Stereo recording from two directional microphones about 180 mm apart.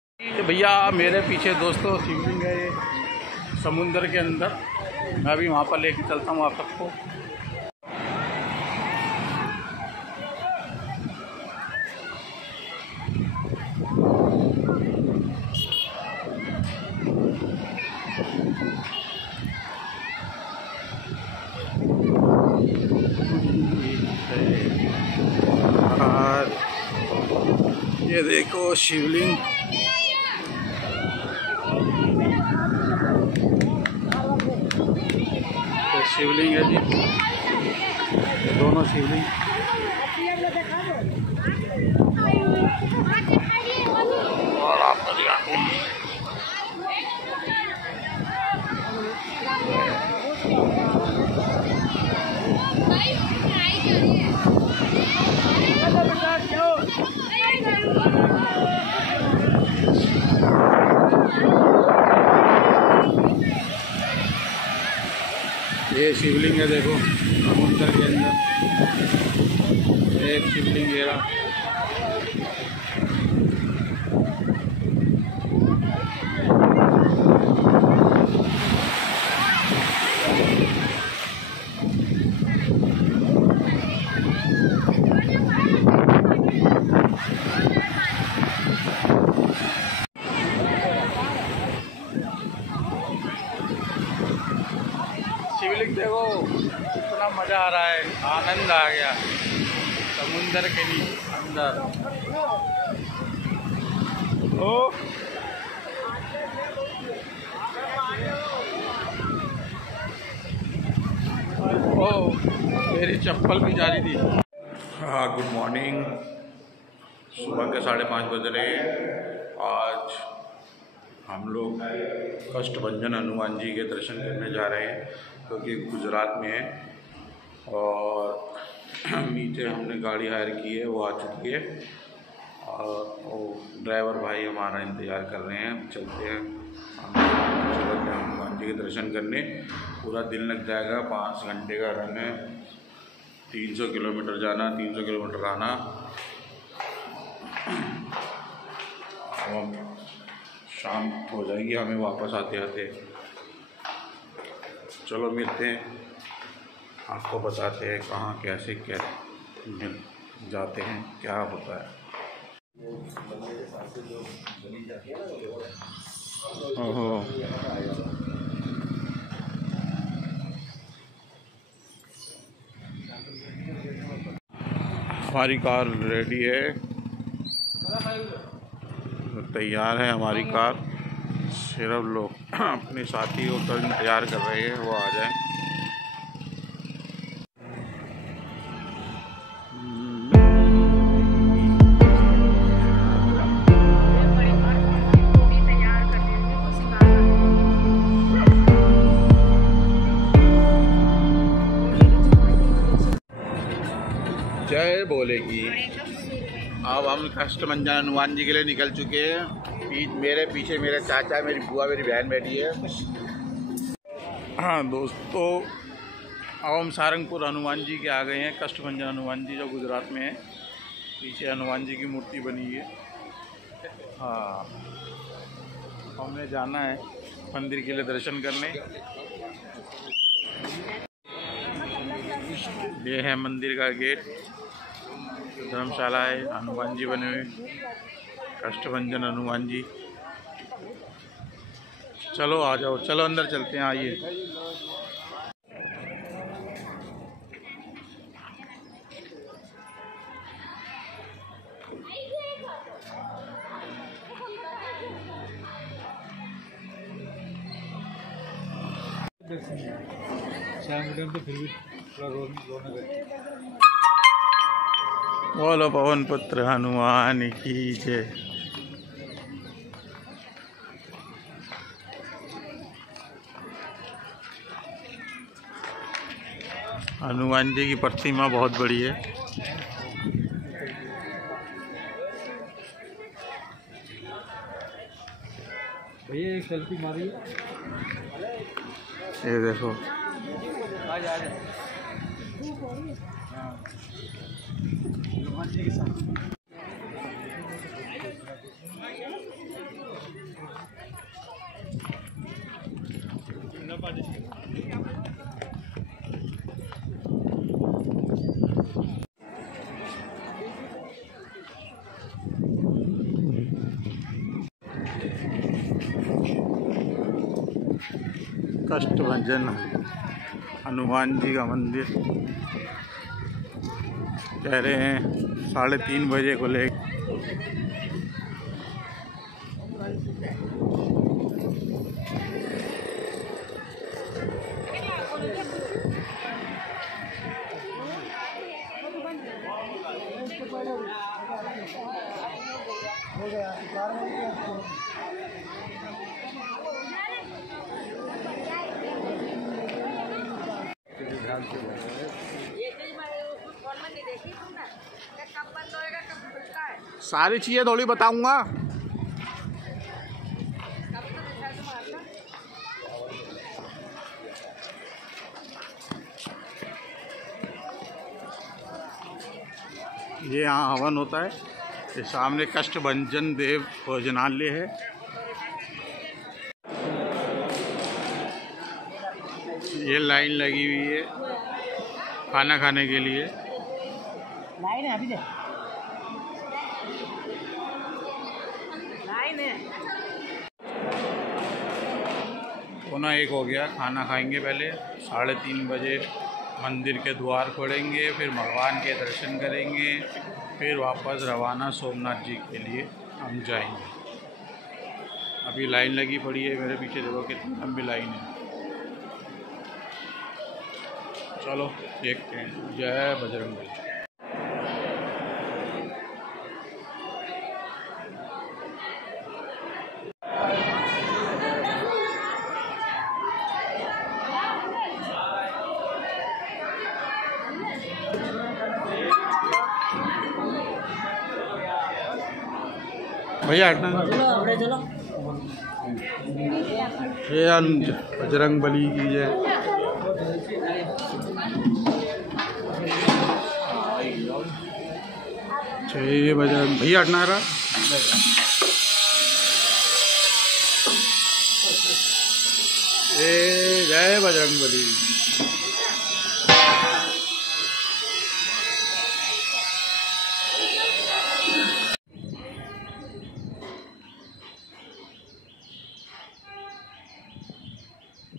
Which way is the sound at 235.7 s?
Centre (ahead or behind).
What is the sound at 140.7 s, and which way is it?
A man's voice, 5° right (ahead or behind).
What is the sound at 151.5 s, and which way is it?
A man's voice, 10° right (ahead or behind).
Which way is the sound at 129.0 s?
5° right (ahead or behind).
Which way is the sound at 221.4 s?
15° left (ahead or behind).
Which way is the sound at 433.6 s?
Centre (ahead or behind).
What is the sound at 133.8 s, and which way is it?
A man's voice, 5° right (ahead or behind).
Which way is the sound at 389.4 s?
15° left (ahead or behind).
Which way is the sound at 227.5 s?
10° left (ahead or behind).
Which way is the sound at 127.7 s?
10° left (ahead or behind).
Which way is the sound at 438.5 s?
5° left (ahead or behind).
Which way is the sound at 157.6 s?
15° right (ahead or behind).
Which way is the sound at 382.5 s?
5° right (ahead or behind).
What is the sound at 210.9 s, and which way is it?
Speech, 10° right (ahead or behind).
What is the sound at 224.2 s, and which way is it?
Speech, 20° left (ahead or behind).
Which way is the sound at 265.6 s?
5° left (ahead or behind).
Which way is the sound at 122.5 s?
5° right (ahead or behind).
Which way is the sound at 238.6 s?
5° right (ahead or behind).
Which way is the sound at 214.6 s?
Centre (ahead or behind).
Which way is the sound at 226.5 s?
20° left (ahead or behind).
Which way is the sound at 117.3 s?
10° right (ahead or behind).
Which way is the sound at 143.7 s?
5° right (ahead or behind).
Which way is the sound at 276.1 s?
70° right (ahead or behind).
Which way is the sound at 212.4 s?
25° right (ahead or behind).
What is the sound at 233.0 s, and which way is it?
A man's voice, 5° right (ahead or behind).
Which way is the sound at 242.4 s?
5° right (ahead or behind).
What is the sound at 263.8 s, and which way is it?
Music, centre (ahead or behind).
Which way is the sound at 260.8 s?
60° right (ahead or behind).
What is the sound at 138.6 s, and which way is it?
A man's voice, 5° right (ahead or behind).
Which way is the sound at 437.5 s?
5° right (ahead or behind).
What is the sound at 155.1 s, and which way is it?
Speech, 5° right (ahead or behind).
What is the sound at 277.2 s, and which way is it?
A man's voice, centre (ahead or behind).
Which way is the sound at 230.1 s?
5° right (ahead or behind).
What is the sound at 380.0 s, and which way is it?
A man's voice, centre (ahead or behind).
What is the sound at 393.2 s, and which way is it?
A man's voice, 5° right (ahead or behind).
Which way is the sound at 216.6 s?
5° left (ahead or behind).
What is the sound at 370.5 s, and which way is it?
A man's voice, 10° left (ahead or behind).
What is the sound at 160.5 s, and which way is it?
A man's voice, 5° right (ahead or behind).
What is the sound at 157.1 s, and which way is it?
Speech, 5° left (ahead or behind).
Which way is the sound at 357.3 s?
15° right (ahead or behind).